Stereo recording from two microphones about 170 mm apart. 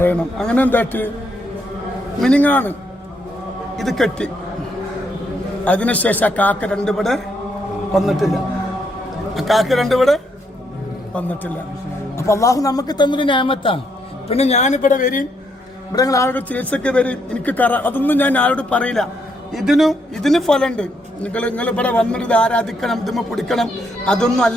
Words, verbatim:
പറയണം. അങ്ങനെ എന്താട്ടി മിനിങ്ങാണ് ഇത് കെട്ടി. അതിനുശേഷം ആ കാക്ക രണ്ടിവിടെ വന്നിട്ടില്ല. ആ കാക്ക രണ്ടിവിടെ വന്നിട്ടില്ല. അപ്പൊ അള്ളാഹു നമുക്ക് തന്നൊരു നിഅമത്താണ്. പിന്നെ ഞാനിവിടെ വരും, ഇവിടെ നിങ്ങൾ ആരോട് ചികിത്സക്ക് വരും, എനിക്ക് കറ അതൊന്നും ഞാൻ ആരോട് പറയില്ല. ഇതിനും ഇതിന് ഫലമുണ്ട്. നിങ്ങൾ നിങ്ങൾ ഇവിടെ വന്നിട്ട് ആരാധിക്കണം, ഇതുമ്മ പിടിക്കണം, അതൊന്നും അല്ല.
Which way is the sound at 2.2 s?
10° left (ahead or behind).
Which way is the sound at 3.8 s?
Centre (ahead or behind).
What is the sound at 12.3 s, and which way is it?
A man's voice, 20° left (ahead or behind).